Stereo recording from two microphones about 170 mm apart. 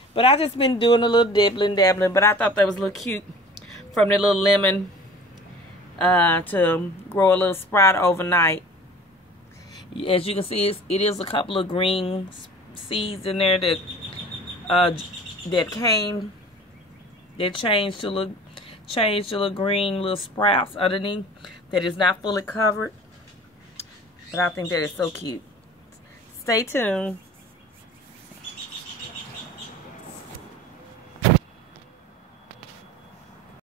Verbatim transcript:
But I just been doing a little dibbling, dabbling. But I thought that was a little cute from the little lemon uh, to grow a little sprout overnight. As you can see, it's, it is a couple of green seeds in there that uh, that came, that changed to look, changed to little green little sprouts underneath that is not fully covered. But I think that is so cute. Stay tuned.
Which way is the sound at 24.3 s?
15° left (ahead or behind).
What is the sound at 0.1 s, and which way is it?
Speech, 35° left (ahead or behind).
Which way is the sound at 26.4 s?
20° left (ahead or behind).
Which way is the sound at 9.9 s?
35° left (ahead or behind).